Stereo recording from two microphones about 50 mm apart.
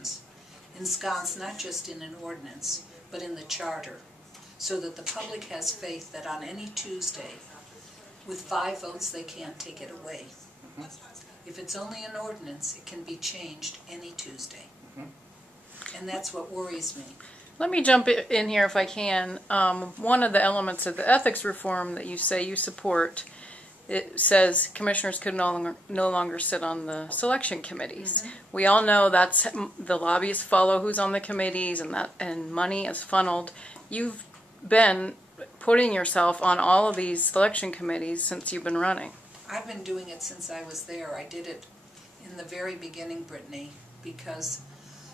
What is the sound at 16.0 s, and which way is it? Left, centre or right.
Speech, centre.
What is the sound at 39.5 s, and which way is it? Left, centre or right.
A woman's voice, centre.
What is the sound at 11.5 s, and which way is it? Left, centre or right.
Speech, centre.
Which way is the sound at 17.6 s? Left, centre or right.
Left.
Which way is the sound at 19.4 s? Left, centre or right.
Left.